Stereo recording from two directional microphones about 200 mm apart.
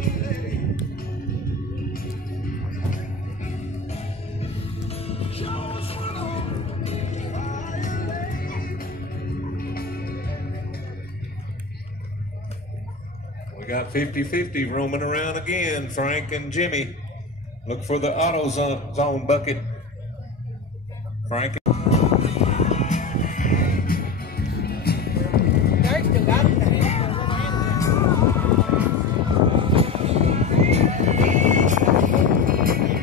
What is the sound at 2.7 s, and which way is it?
Music, 40° left (ahead or behind).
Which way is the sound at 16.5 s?
35° left (ahead or behind).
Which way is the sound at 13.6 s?
45° left (ahead or behind).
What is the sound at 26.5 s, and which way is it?
Music, 35° left (ahead or behind).